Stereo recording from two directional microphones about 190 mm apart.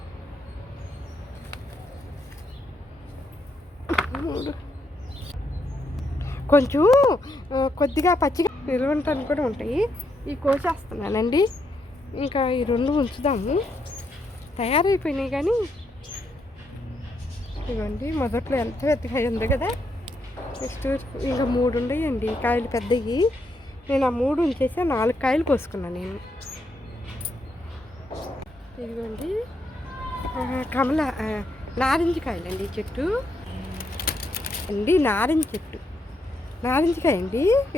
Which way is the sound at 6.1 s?
15° left (ahead or behind).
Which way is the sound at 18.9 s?
15° left (ahead or behind).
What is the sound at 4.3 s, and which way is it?
Speech, 20° left (ahead or behind).